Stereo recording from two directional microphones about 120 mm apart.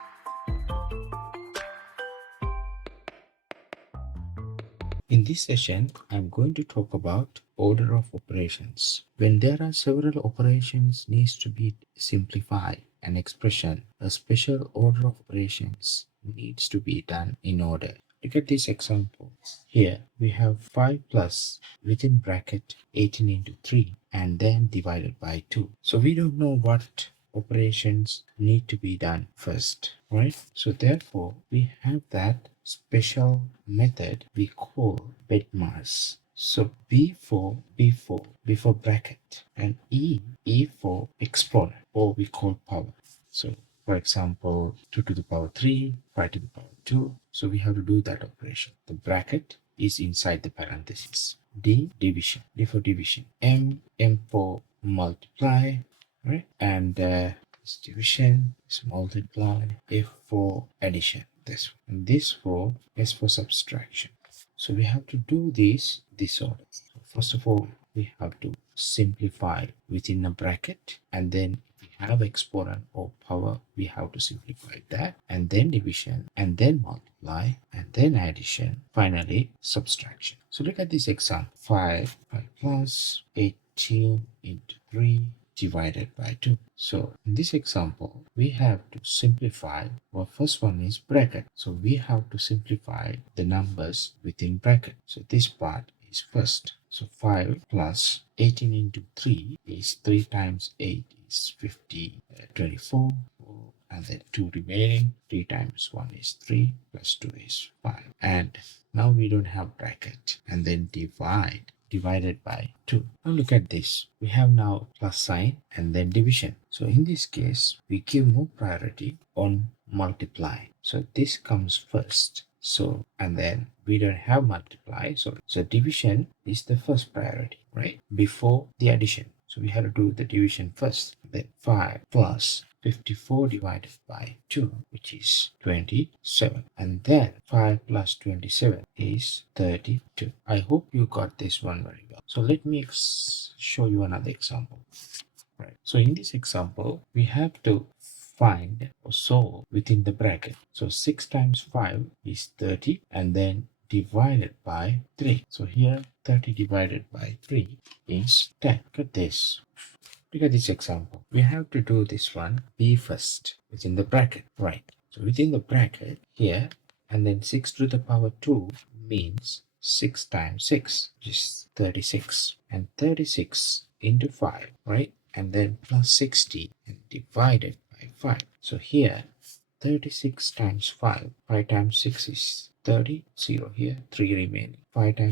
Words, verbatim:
In this session, I'm going to talk about order of operations. When there are several operations needs to be simplified an expression, a special order of operations needs to be done in order. Look at this example. Here we have five plus within bracket eighteen into three and then divided by two. So we don't know what operations need to be done first, right? So therefore we have that special method we call BEDMAS. So B for B for before bracket and E E for exponent, or we call power. So for example, two to the power three, five to the power two. So we have to do that operation. The bracket is inside the parentheses. D division, D for division. M M for multiply, right? And uh, this division is multiply. F for addition. This one. And this for S for subtraction. So we have to do this this order. First of all, we have to simplify within a bracket, and then if we have exponent or power, we have to simplify that, and then division, and then multiply, and then addition, finally subtraction. So look at this example. five, five plus eighteen into three divided by two. So in this example, we have to simplify. Well, first one is bracket. So we have to simplify the numbers within bracket. So this part is first. So five plus eighteen into three is three times eight is fifty, uh, twenty-four. And then two remaining. three times one is three, plus two is five. And now we don't have bracket. And then divide. Divided by two. Now look at this. We have now plus sign and then division. So in this case, we give more priority on multiply. So this comes first. So, and then we don't have multiply. So, so division is the first priority, right? Before the addition. So we have to do the division first. Then five plus fifty-four divided by two, which is twenty-seven. And then five plus twenty-seven is thirty-two. I hope you got this one very well. So let me ex show you another example. Right. So in this example, we have to find or solve within the bracket. So six times five is thirty, and then divided by three. So here thirty divided by three is ten. Look at this. Look at this example. We have to do this one B first within the bracket, right? So within the bracket here, and then six to the power two means six times six, which is thirty-six, and thirty-six into five, right? And then plus sixty and divided by five. So here thirty-six times five, five times six is thirty, zero here, three remaining. five times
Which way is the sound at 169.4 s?
Centre (ahead or behind).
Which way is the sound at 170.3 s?
50° right (ahead or behind).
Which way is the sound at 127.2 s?
40° right (ahead or behind).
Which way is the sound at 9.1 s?
25° right (ahead or behind).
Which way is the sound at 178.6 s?
35° right (ahead or behind).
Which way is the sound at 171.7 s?
35° right (ahead or behind).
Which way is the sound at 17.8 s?
50° right (ahead or behind).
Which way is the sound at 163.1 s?
30° right (ahead or behind).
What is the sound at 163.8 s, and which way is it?
Speech, 40° right (ahead or behind).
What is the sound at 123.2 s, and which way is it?
Speech, 30° right (ahead or behind).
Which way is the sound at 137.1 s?
30° right (ahead or behind).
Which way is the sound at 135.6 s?
40° right (ahead or behind).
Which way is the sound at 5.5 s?
35° right (ahead or behind).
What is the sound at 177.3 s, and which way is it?
Speech, 45° right (ahead or behind).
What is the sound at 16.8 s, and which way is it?
Speech, 25° right (ahead or behind).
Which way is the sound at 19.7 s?
35° right (ahead or behind).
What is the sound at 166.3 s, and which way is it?
Speech, 30° right (ahead or behind).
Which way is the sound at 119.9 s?
35° right (ahead or behind).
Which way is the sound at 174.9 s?
45° right (ahead or behind).